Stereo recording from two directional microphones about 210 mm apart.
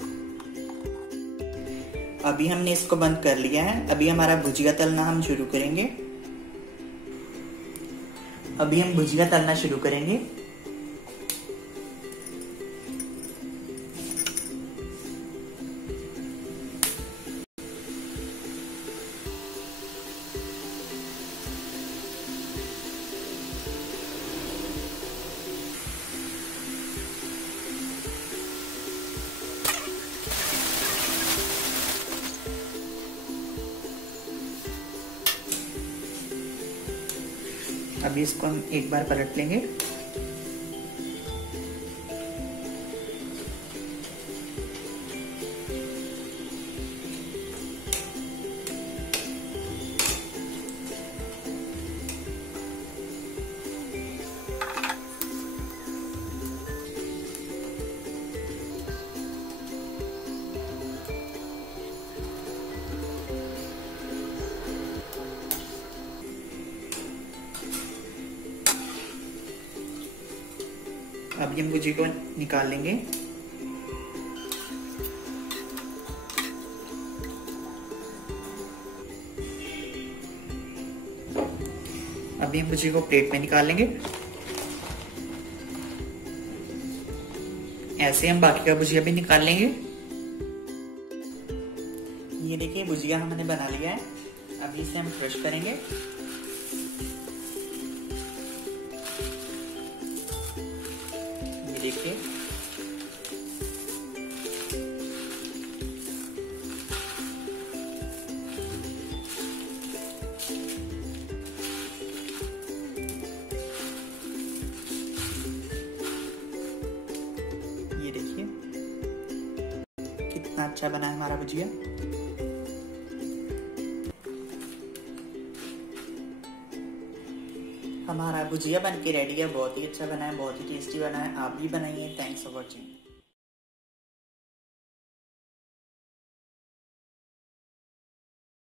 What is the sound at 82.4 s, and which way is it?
Speech, 45° right (ahead or behind).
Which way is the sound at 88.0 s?
45° right (ahead or behind).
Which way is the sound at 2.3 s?
30° right (ahead or behind).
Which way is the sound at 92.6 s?
25° right (ahead or behind).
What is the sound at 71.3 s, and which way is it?
Speech, 45° right (ahead or behind).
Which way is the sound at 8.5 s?
15° right (ahead or behind).